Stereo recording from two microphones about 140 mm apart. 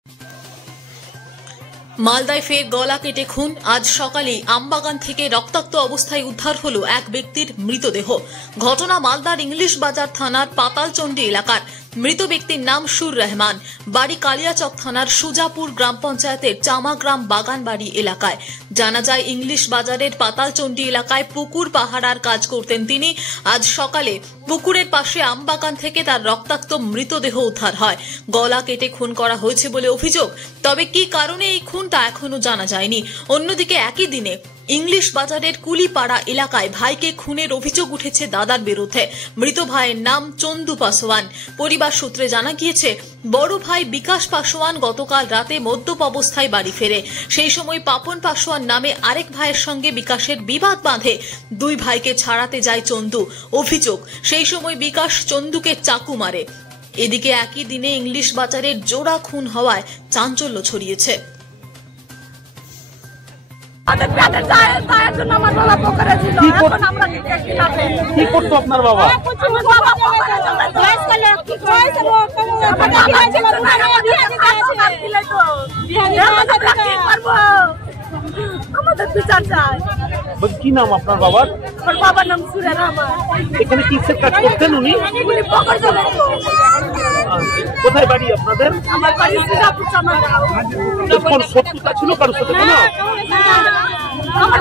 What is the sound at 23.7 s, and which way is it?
A woman's voice, 10° left (ahead or behind).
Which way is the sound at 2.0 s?
5° right (ahead or behind).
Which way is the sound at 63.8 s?
30° left (ahead or behind).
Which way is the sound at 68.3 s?
35° right (ahead or behind).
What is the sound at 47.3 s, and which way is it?
A woman's voice, 10° left (ahead or behind).